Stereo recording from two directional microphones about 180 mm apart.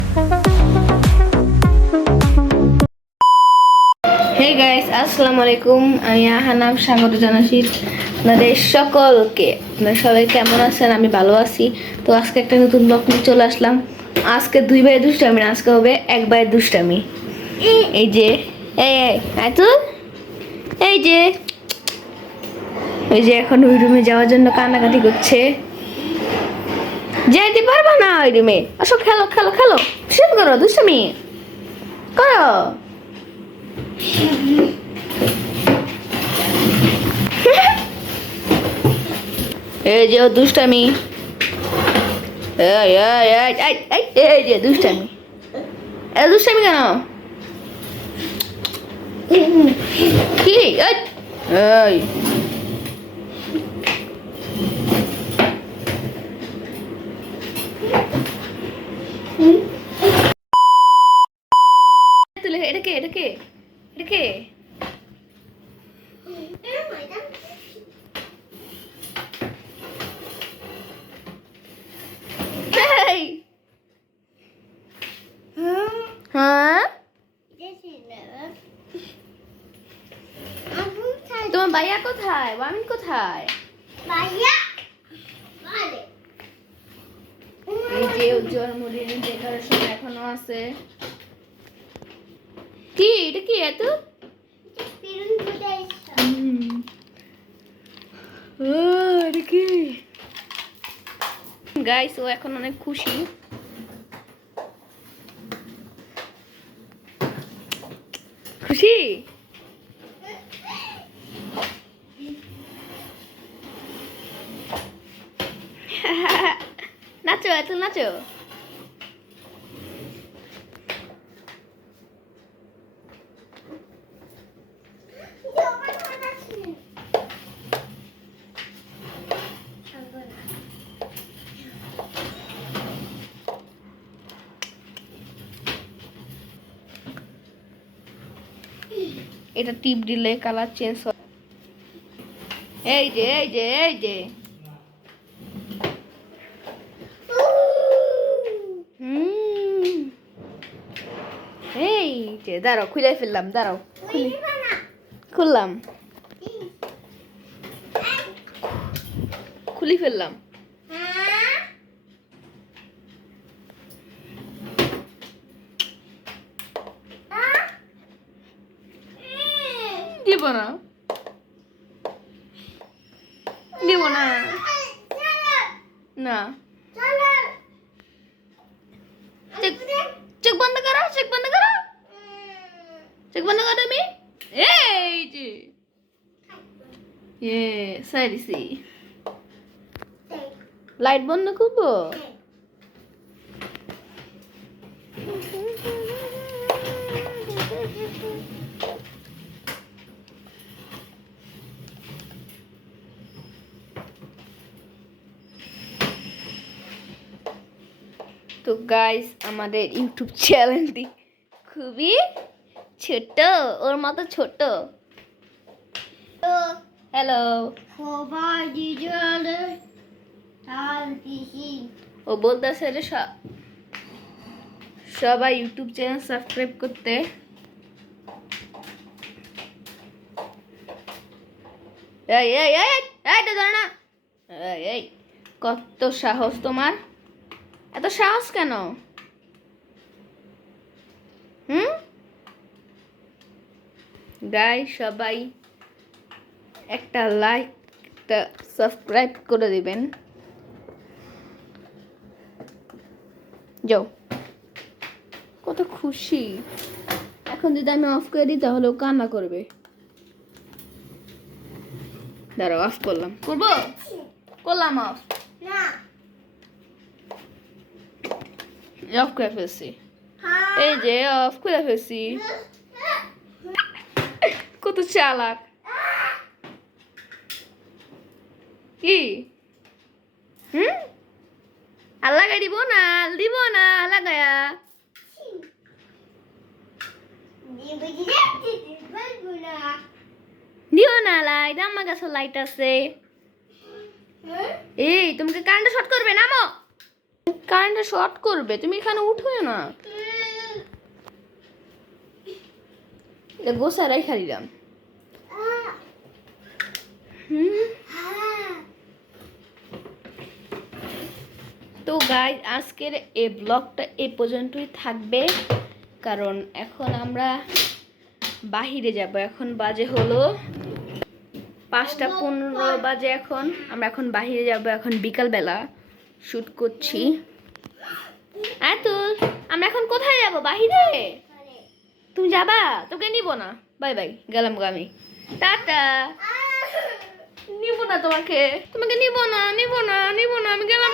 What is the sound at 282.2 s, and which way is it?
A woman's voice, 5° right (ahead or behind).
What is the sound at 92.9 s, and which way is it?
Speech, 5° right (ahead or behind).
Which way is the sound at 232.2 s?
5° right (ahead or behind).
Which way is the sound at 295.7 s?
5° right (ahead or behind).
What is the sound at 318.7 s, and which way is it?
Speech, centre (ahead or behind).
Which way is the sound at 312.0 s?
Centre (ahead or behind).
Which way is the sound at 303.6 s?
25° right (ahead or behind).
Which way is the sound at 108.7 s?
10° right (ahead or behind).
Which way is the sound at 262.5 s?
5° left (ahead or behind).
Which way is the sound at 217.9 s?
10° right (ahead or behind).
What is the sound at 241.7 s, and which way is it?
Babbling, centre (ahead or behind).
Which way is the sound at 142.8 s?
5° right (ahead or behind).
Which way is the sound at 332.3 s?
10° right (ahead or behind).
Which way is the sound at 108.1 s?
5° left (ahead or behind).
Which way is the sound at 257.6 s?
25° left (ahead or behind).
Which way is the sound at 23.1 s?
Centre (ahead or behind).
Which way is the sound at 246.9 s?
10° right (ahead or behind).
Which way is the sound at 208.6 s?
10° right (ahead or behind).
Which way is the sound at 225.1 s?
5° right (ahead or behind).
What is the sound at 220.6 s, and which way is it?
Speech, 10° right (ahead or behind).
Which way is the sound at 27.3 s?
Centre (ahead or behind).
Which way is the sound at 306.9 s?
10° right (ahead or behind).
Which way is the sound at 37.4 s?
5° right (ahead or behind).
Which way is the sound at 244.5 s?
5° right (ahead or behind).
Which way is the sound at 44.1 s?
15° right (ahead or behind).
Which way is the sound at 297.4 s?
10° right (ahead or behind).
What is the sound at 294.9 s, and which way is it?
A woman's voice, 5° right (ahead or behind).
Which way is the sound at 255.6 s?
5° left (ahead or behind).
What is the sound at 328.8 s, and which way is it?
A woman's voice, 5° right (ahead or behind).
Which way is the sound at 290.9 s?
5° right (ahead or behind).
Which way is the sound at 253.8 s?
5° left (ahead or behind).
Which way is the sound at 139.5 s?
15° right (ahead or behind).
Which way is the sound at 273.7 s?
Centre (ahead or behind).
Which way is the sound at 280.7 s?
10° right (ahead or behind).